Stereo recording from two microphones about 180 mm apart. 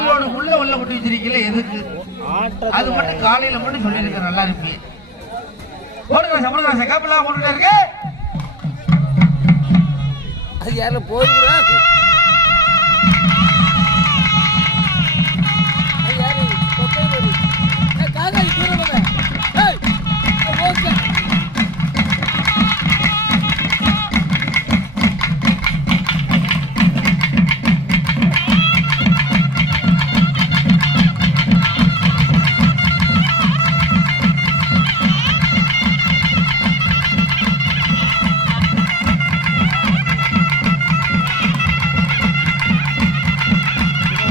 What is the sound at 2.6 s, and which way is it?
A man's voice, 15° left (ahead or behind).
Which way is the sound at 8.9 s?
15° left (ahead or behind).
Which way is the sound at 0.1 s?
15° left (ahead or behind).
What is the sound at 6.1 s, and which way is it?
A man's voice, 15° left (ahead or behind).